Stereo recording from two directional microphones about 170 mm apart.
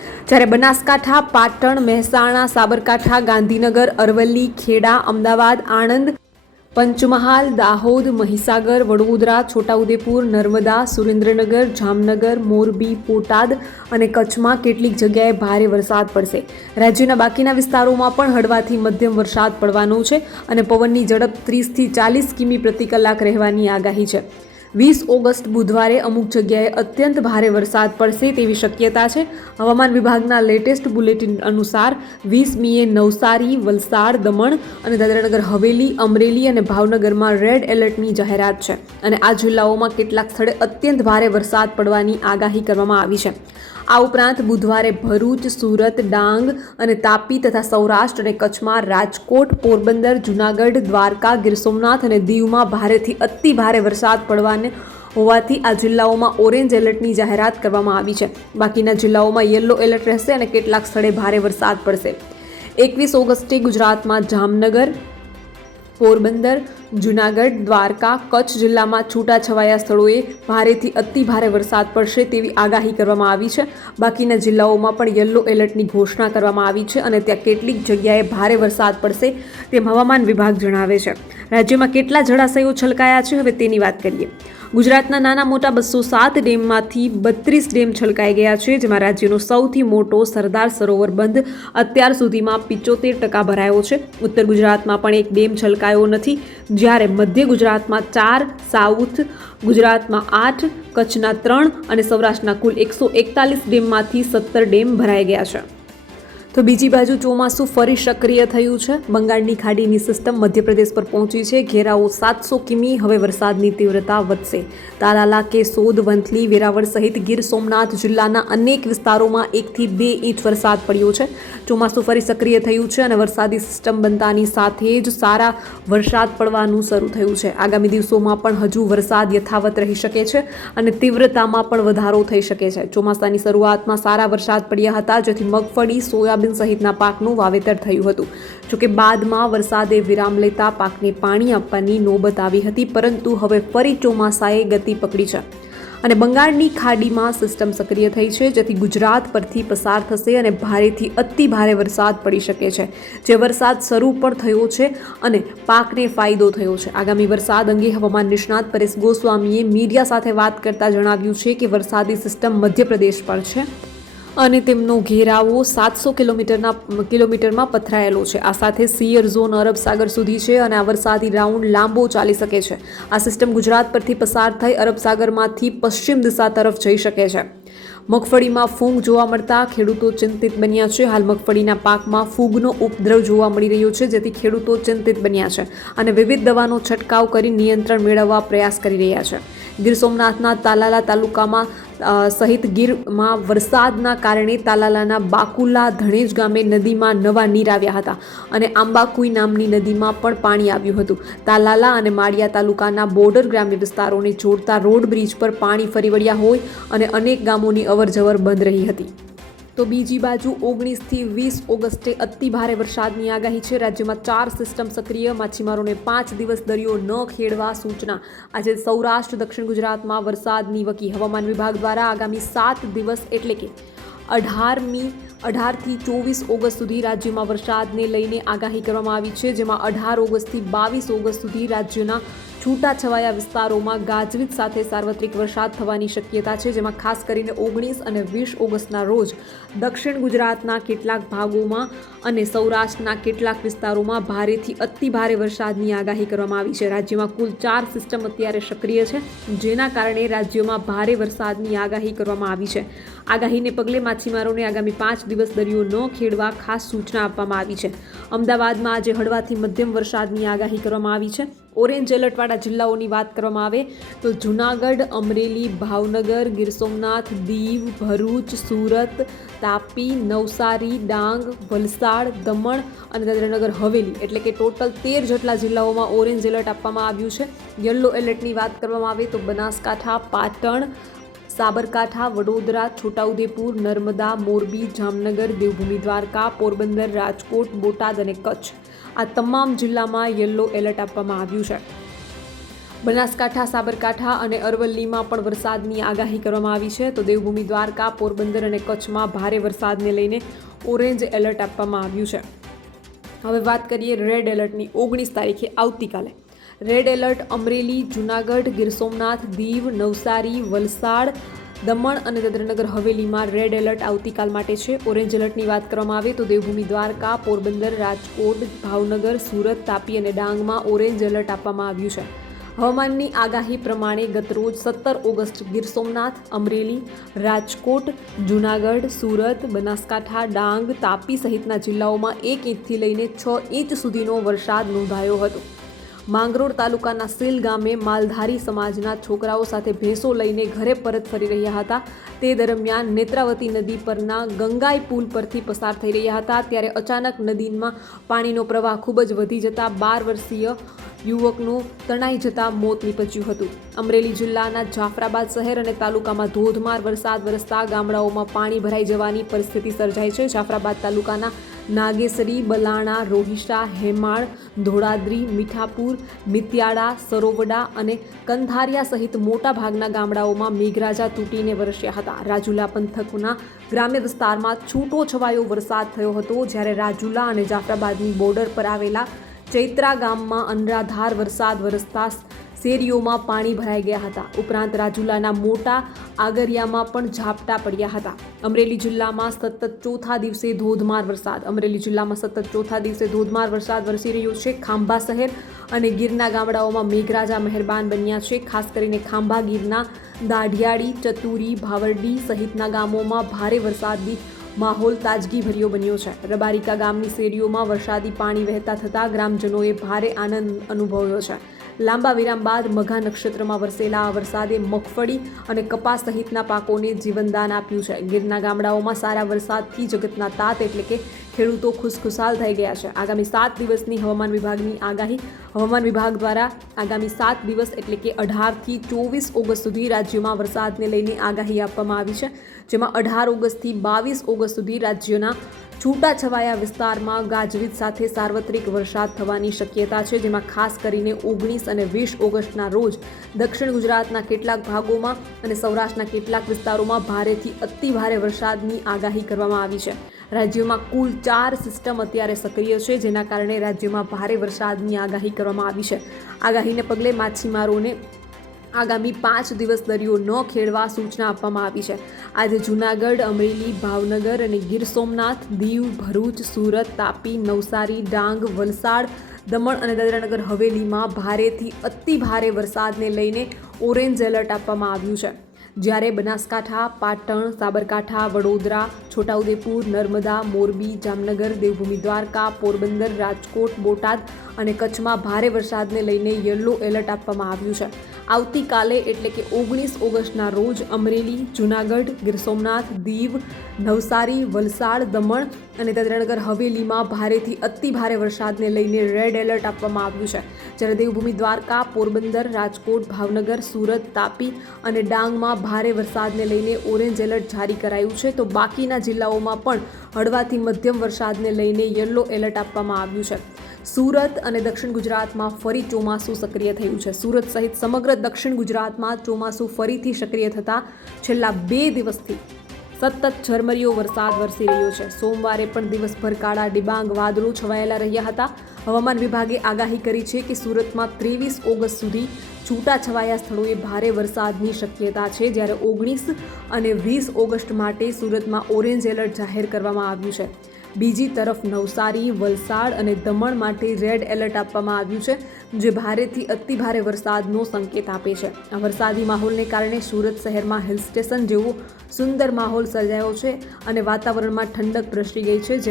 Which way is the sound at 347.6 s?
20° left (ahead or behind).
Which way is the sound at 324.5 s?
25° left (ahead or behind).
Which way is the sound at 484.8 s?
15° left (ahead or behind).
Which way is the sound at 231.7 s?
25° left (ahead or behind).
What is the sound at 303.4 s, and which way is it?
Speech, 25° left (ahead or behind).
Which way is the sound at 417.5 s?
20° left (ahead or behind).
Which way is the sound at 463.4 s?
25° left (ahead or behind).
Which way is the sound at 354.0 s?
25° left (ahead or behind).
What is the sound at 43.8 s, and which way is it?
A woman's voice, 20° left (ahead or behind).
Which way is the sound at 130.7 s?
5° left (ahead or behind).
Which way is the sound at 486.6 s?
20° left (ahead or behind).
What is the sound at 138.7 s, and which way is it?
A woman's voice, 10° left (ahead or behind).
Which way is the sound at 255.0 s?
5° right (ahead or behind).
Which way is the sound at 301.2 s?
25° left (ahead or behind).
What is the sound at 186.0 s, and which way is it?
Speech, 10° left (ahead or behind).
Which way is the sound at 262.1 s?
40° left (ahead or behind).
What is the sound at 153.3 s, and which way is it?
A woman's voice, 15° left (ahead or behind).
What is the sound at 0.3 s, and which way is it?
A woman's voice, 15° left (ahead or behind).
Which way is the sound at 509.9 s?
15° left (ahead or behind).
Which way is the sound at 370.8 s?
25° left (ahead or behind).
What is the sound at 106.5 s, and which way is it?
A woman's voice, 20° left (ahead or behind).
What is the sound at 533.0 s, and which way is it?
A woman's voice, 20° left (ahead or behind).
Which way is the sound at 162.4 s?
20° left (ahead or behind).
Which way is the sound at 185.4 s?
25° left (ahead or behind).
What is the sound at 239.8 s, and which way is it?
A woman's voice, 10° left (ahead or behind).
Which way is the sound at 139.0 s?
15° left (ahead or behind).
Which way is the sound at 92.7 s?
5° right (ahead or behind).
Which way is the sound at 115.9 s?
15° left (ahead or behind).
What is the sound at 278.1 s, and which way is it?
A woman's voice, 20° left (ahead or behind).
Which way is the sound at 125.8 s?
10° left (ahead or behind).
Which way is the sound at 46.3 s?
20° left (ahead or behind).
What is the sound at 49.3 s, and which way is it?
A woman's voice, 30° left (ahead or behind).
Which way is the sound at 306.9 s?
20° left (ahead or behind).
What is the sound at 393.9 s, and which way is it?
Speech, 25° left (ahead or behind).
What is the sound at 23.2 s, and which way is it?
A woman's voice, 20° left (ahead or behind).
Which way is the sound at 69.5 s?
25° left (ahead or behind).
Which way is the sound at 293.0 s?
25° left (ahead or behind).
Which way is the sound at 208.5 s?
25° left (ahead or behind).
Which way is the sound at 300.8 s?
20° left (ahead or behind).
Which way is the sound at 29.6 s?
15° left (ahead or behind).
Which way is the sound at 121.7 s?
10° left (ahead or behind).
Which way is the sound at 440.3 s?
25° left (ahead or behind).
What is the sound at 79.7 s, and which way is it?
A woman's voice, 5° left (ahead or behind).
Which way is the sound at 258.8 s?
5° left (ahead or behind).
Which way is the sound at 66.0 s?
25° left (ahead or behind).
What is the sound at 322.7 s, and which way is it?
Speech, 20° left (ahead or behind).